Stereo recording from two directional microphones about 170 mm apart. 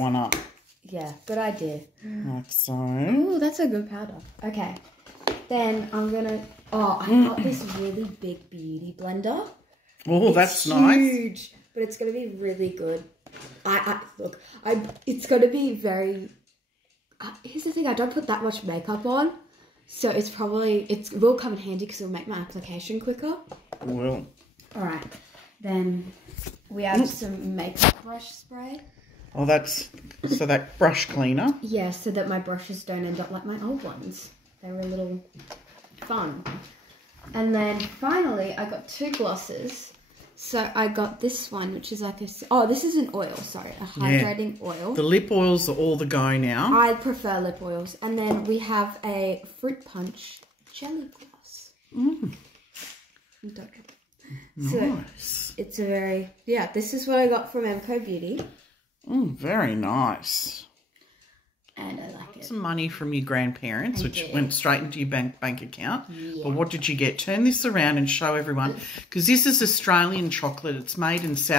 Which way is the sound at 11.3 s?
40° right (ahead or behind).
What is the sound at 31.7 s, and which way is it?
A woman's voice, 35° right (ahead or behind).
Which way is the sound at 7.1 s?
10° left (ahead or behind).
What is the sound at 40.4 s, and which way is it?
A woman's voice, 35° right (ahead or behind).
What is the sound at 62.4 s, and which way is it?
Speech, centre (ahead or behind).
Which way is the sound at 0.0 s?
15° left (ahead or behind).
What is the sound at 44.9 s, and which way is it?
Speech, 5° left (ahead or behind).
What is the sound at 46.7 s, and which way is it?
A woman's voice, 30° right (ahead or behind).